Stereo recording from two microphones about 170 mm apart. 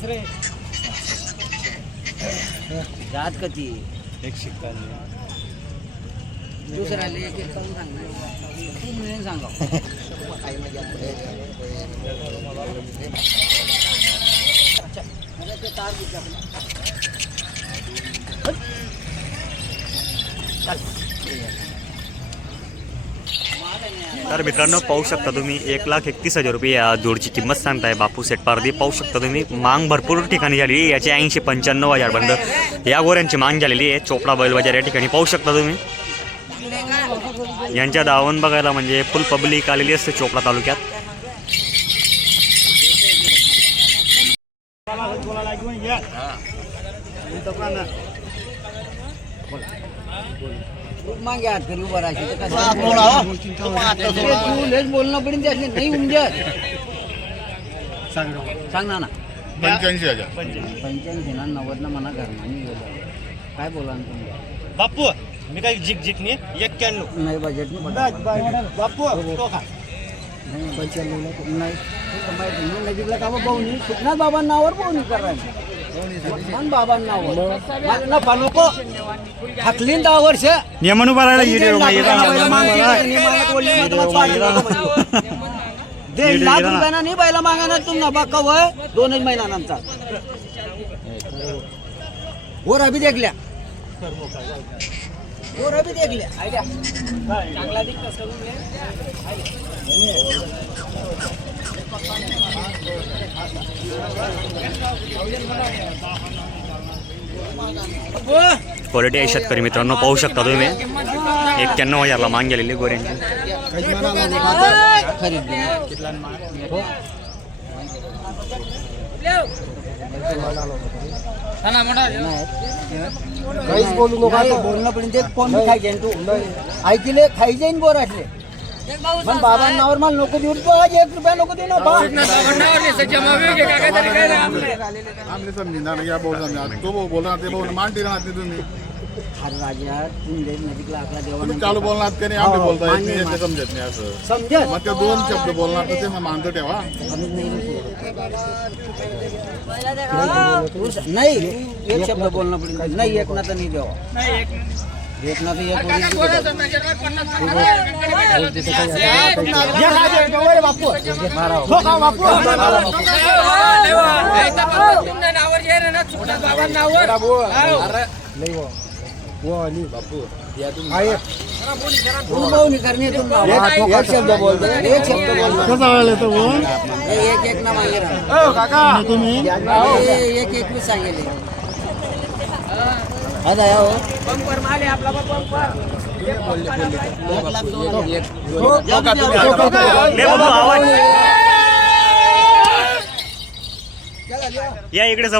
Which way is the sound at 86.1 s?
15° right (ahead or behind).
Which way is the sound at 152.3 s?
25° right (ahead or behind).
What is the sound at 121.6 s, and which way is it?
A man's voice, 75° right (ahead or behind).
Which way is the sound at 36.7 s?
50° right (ahead or behind).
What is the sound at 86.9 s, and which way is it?
A man's voice, 10° right (ahead or behind).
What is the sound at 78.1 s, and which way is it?
A man's voice, 30° right (ahead or behind).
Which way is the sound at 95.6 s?
40° left (ahead or behind).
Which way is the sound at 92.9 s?
20° right (ahead or behind).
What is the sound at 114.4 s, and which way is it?
Speech, 20° left (ahead or behind).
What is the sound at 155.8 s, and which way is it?
Speech, 70° right (ahead or behind).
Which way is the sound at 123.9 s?
15° right (ahead or behind).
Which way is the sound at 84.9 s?
15° right (ahead or behind).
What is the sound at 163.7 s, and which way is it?
Speech, 15° right (ahead or behind).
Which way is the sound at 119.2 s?
80° right.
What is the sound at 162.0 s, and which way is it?
Speech, 20° right (ahead or behind).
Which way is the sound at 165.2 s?
75° right (ahead or behind).